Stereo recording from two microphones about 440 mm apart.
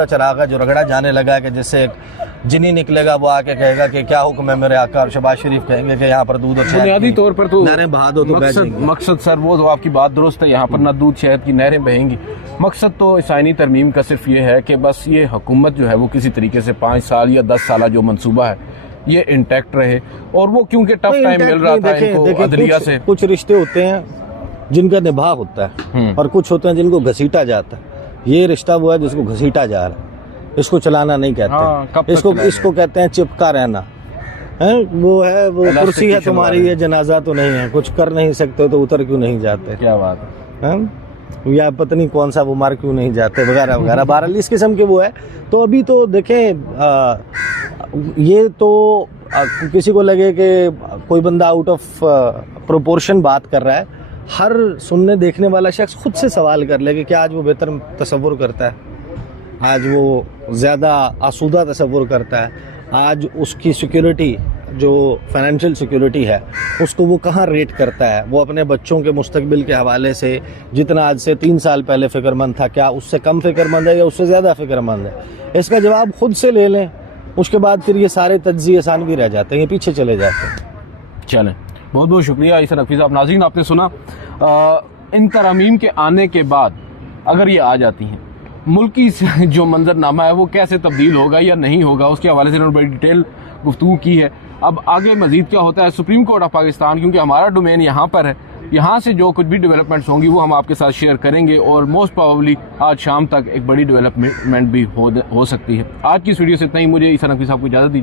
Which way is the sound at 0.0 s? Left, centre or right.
Right.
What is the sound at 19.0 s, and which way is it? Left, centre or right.
Speech, left.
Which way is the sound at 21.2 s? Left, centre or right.
Left.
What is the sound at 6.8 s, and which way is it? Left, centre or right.
Speech, centre.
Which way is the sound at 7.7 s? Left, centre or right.
Right.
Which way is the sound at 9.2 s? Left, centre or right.
Left.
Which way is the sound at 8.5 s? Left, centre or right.
Left.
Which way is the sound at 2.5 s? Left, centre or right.
Right.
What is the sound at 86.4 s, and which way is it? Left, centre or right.
A man's voice, left.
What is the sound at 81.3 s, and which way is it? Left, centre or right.
Speech, left.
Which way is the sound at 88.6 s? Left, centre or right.
Left.